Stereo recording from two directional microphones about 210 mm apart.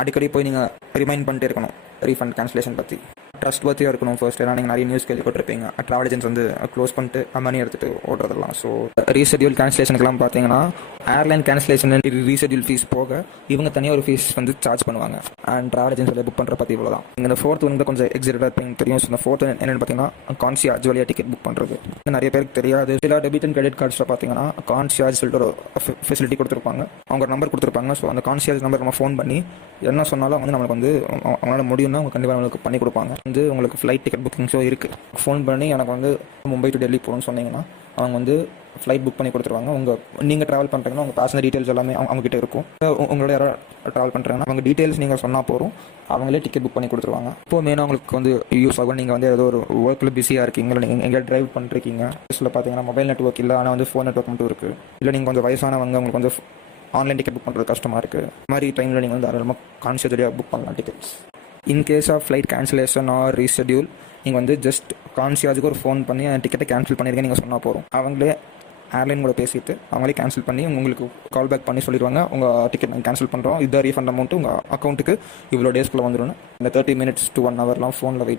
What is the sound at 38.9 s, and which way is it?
Speech, 35° left (ahead or behind).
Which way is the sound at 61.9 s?
45° left (ahead or behind).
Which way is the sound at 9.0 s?
50° left (ahead or behind).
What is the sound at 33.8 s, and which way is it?
A man's voice, 50° left (ahead or behind).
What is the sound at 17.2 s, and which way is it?
Speech, 50° left (ahead or behind).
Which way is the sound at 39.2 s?
35° left (ahead or behind).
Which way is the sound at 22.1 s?
55° left (ahead or behind).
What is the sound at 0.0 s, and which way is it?
A man's voice, 35° left (ahead or behind).